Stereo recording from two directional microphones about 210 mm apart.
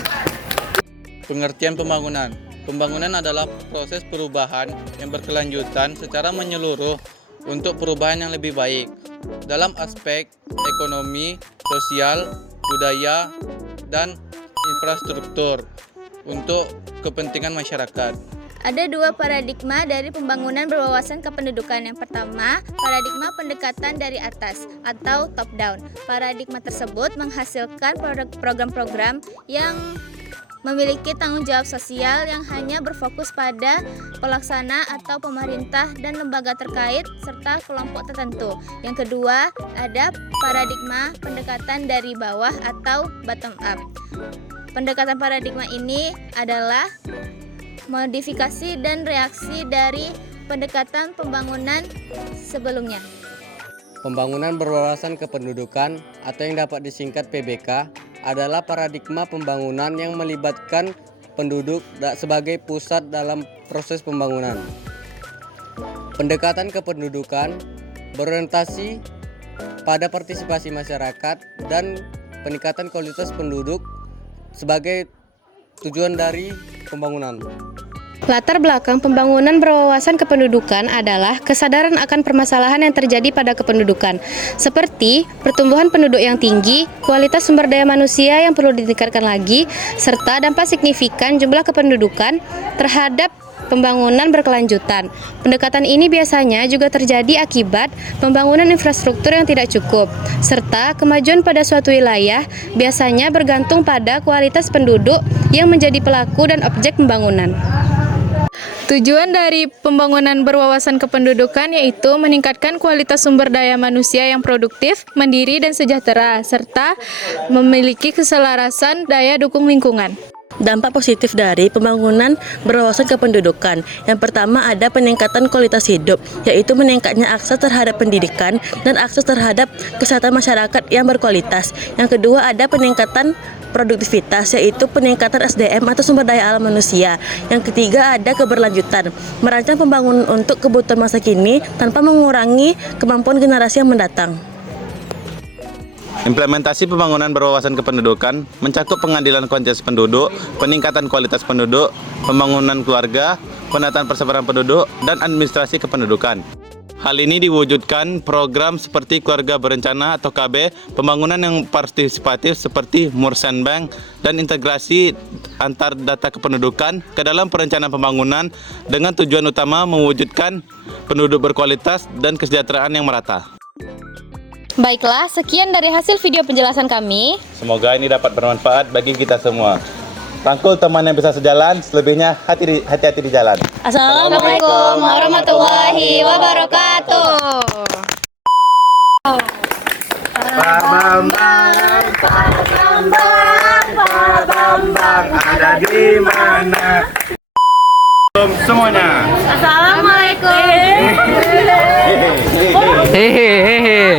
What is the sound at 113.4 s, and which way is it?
Speech, 50° right (ahead or behind).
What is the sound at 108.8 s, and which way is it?
Speech, 55° right (ahead or behind).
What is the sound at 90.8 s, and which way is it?
A woman's voice, 40° right (ahead or behind).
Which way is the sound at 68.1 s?
45° right (ahead or behind).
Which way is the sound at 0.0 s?
15° right (ahead or behind).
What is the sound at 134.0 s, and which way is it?
Speech, 90° right.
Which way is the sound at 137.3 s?
45° right (ahead or behind).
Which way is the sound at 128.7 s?
50° right (ahead or behind).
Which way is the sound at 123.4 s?
80° right.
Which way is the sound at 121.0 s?
75° right (ahead or behind).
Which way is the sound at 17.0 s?
40° right (ahead or behind).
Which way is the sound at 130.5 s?
80° right.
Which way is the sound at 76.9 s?
40° right (ahead or behind).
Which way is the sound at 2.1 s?
40° right (ahead or behind).